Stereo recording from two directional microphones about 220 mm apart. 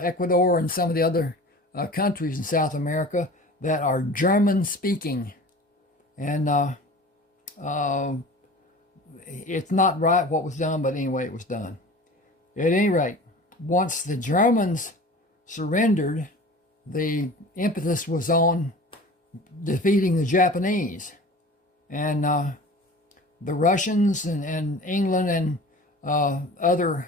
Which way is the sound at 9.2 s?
35° left (ahead or behind).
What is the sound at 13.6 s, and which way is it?
Speech, 35° left (ahead or behind).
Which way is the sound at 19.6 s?
35° left (ahead or behind).